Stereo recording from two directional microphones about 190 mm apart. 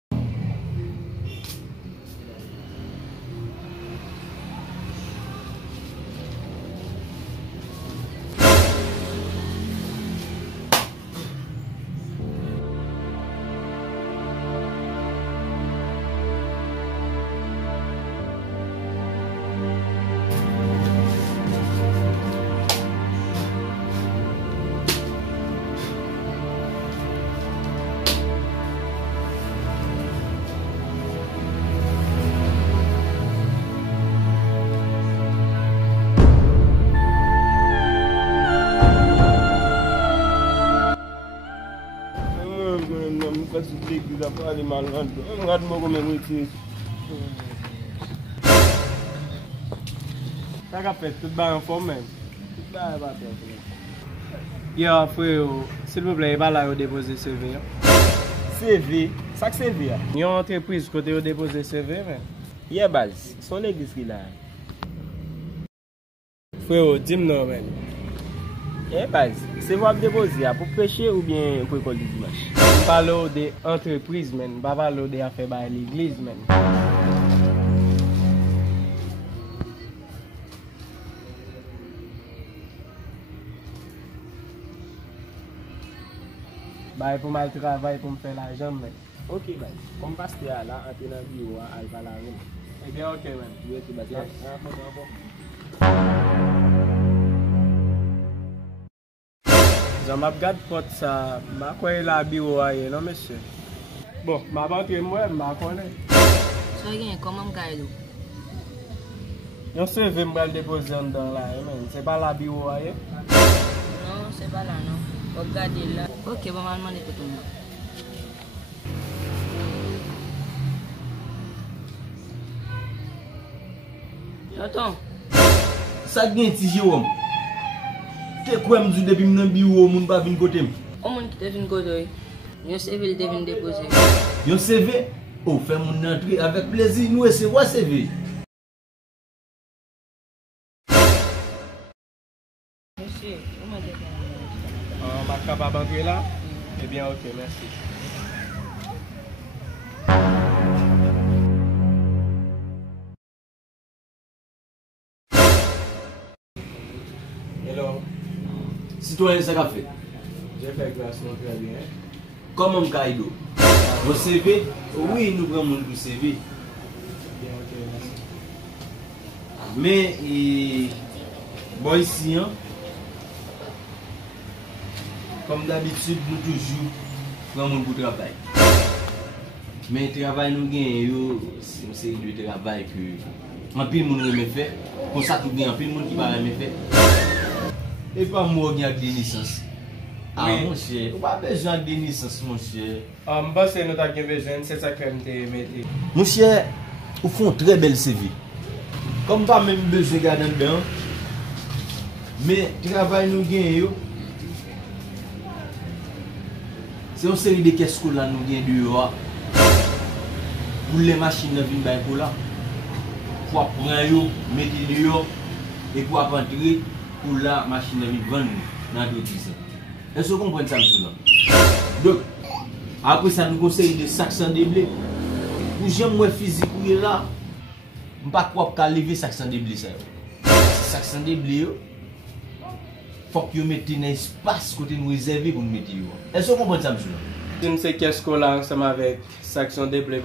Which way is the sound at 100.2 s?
10° left (ahead or behind).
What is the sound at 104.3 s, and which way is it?
A man's voice, 45° left (ahead or behind).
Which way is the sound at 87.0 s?
10° right (ahead or behind).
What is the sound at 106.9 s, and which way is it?
Speech, centre (ahead or behind).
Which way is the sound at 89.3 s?
15° left (ahead or behind).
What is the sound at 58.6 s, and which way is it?
Speech, centre (ahead or behind).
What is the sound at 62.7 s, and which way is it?
Speech, 5° left (ahead or behind).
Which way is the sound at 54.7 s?
5° right (ahead or behind).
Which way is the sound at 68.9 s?
Centre (ahead or behind).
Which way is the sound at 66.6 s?
35° right (ahead or behind).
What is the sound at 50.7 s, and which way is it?
Speech, 10° right (ahead or behind).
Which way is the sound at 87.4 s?
10° right (ahead or behind).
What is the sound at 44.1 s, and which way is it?
Speech, 5° left (ahead or behind).